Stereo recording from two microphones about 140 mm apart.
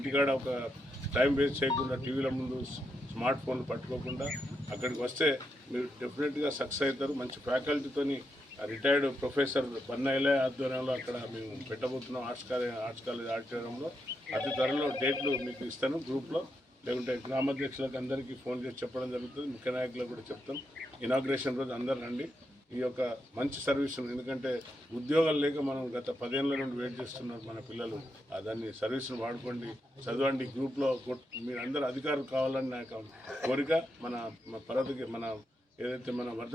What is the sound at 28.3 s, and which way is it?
A man's voice, 5° right (ahead or behind).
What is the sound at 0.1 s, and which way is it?
Speech, 10° right (ahead or behind).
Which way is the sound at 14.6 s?
5° right (ahead or behind).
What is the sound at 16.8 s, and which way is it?
Speech, 10° right (ahead or behind).